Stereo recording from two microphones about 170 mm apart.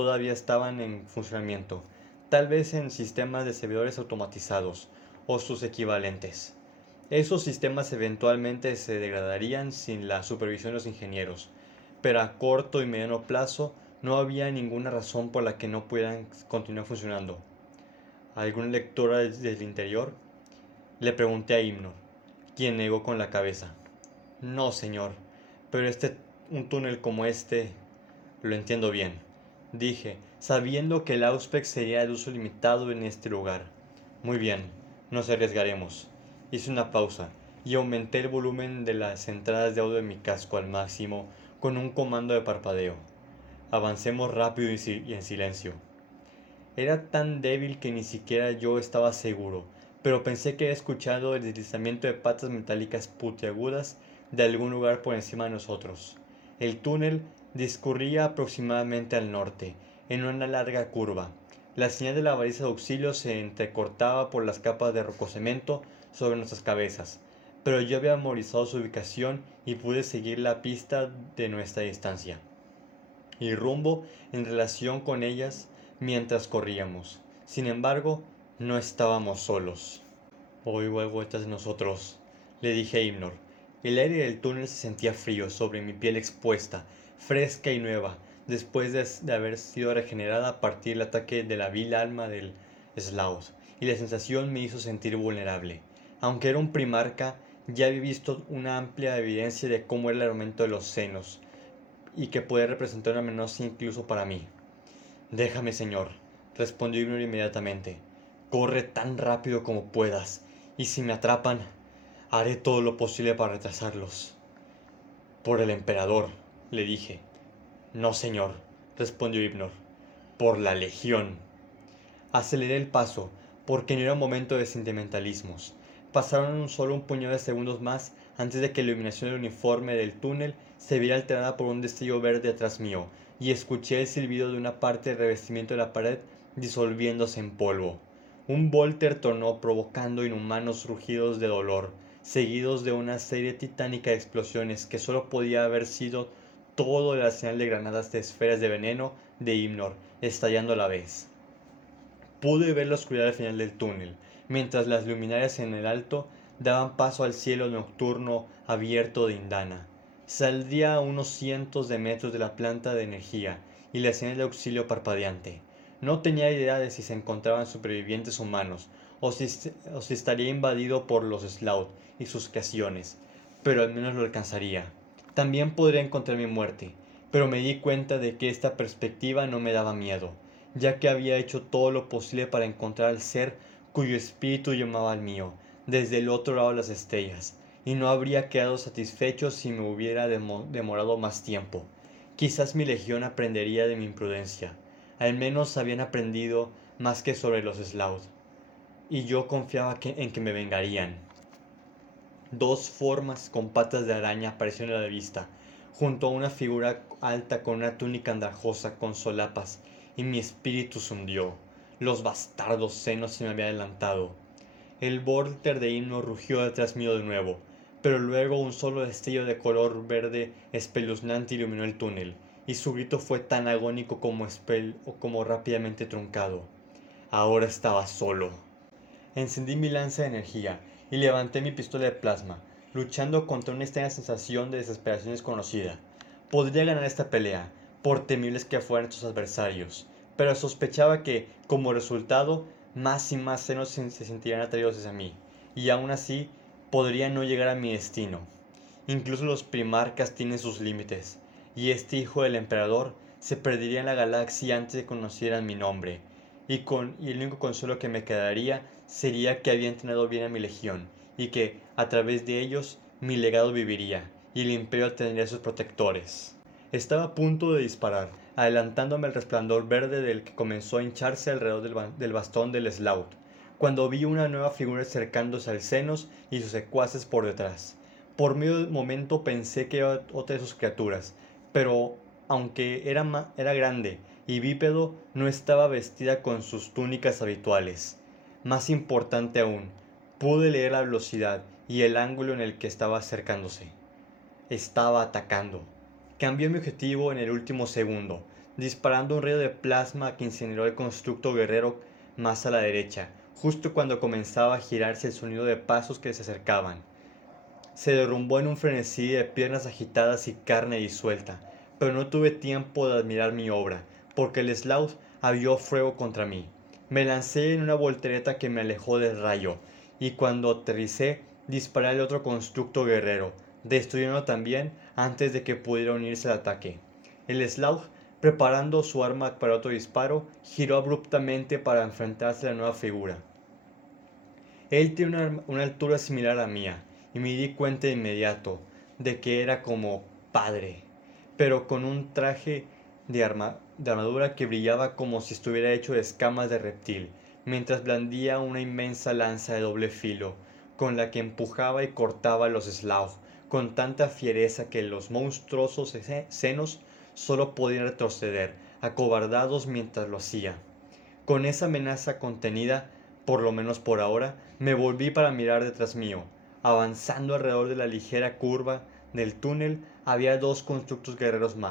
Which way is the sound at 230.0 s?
30° left (ahead or behind).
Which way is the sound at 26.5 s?
40° left (ahead or behind).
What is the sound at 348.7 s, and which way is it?
Speech, 45° left (ahead or behind).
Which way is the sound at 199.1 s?
40° left (ahead or behind).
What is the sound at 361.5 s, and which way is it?
Speech, 45° left (ahead or behind).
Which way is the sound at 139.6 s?
40° left (ahead or behind).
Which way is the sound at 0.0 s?
40° left (ahead or behind).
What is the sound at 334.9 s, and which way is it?
Speech, 40° left (ahead or behind).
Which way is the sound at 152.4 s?
35° left (ahead or behind).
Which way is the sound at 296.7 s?
50° left (ahead or behind).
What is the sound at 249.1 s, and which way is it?
Speech, 40° left (ahead or behind).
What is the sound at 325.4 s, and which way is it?
Speech, 45° left (ahead or behind).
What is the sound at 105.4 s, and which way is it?
Speech, 40° left (ahead or behind).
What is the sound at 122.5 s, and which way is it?
Speech, 40° left (ahead or behind).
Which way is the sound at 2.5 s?
35° left (ahead or behind).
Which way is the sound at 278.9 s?
40° left (ahead or behind).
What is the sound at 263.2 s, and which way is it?
Speech, 45° left (ahead or behind).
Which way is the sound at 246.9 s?
35° left (ahead or behind).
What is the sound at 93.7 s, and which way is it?
Speech, 40° left (ahead or behind).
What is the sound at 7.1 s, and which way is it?
Speech, 35° left (ahead or behind).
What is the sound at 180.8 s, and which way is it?
Speech, 45° left (ahead or behind).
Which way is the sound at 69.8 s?
40° left (ahead or behind).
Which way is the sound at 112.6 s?
40° left (ahead or behind).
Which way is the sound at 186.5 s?
40° left (ahead or behind).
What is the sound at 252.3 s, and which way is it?
Speech, 45° left (ahead or behind).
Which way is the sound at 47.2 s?
40° left (ahead or behind).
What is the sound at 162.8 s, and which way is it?
Speech, 40° left (ahead or behind).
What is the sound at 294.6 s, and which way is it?
Speech, 40° left (ahead or behind).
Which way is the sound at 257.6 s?
40° left (ahead or behind).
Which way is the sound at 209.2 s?
45° left (ahead or behind).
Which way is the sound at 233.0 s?
35° left (ahead or behind).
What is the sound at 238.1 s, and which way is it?
Speech, 40° left (ahead or behind).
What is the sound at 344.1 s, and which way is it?
Speech, 60° left (ahead or behind).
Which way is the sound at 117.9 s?
45° left (ahead or behind).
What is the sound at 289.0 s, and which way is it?
Speech, 40° left (ahead or behind).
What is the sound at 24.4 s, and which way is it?
Speech, 40° left (ahead or behind).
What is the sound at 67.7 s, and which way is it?
Speech, 35° left (ahead or behind).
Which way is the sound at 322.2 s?
40° left (ahead or behind).